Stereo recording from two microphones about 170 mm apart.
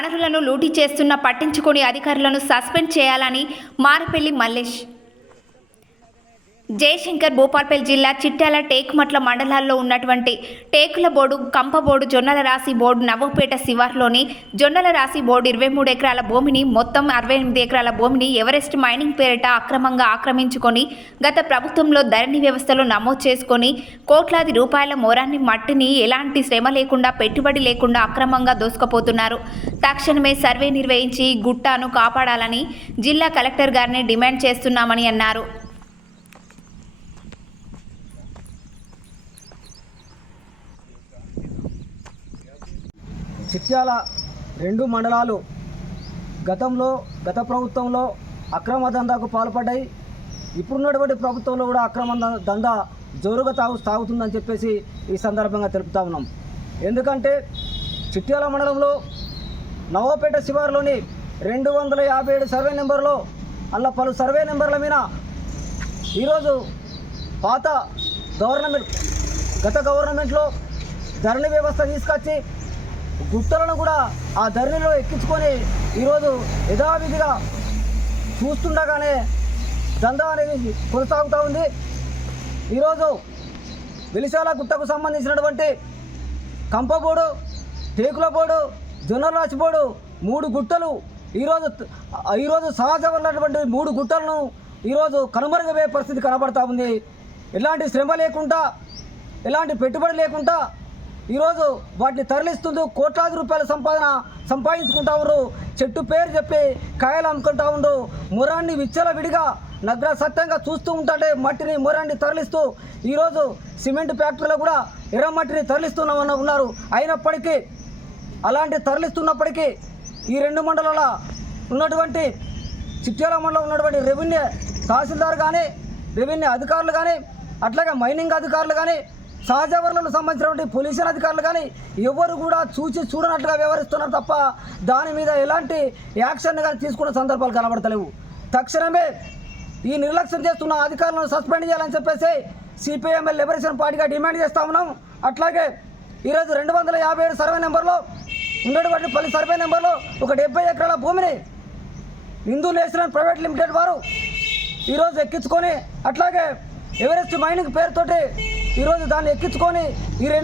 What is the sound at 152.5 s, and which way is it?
Speech, 15° right (ahead or behind).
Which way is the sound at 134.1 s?
30° right (ahead or behind).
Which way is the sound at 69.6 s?
15° right (ahead or behind).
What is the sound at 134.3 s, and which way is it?
Speech, 15° right (ahead or behind).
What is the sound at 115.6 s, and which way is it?
Speech, 15° right (ahead or behind).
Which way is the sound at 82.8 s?
20° right (ahead or behind).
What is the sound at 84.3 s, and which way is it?
A man's voice, 15° right (ahead or behind).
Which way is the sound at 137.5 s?
20° right (ahead or behind).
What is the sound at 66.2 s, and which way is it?
A man's voice, 20° right (ahead or behind).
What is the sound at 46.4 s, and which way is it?
A man's voice, 20° right (ahead or behind).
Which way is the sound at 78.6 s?
20° right (ahead or behind).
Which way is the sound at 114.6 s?
15° right (ahead or behind).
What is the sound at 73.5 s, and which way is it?
A man's voice, 20° right (ahead or behind).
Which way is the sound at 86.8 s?
15° right (ahead or behind).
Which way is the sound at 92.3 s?
15° right (ahead or behind).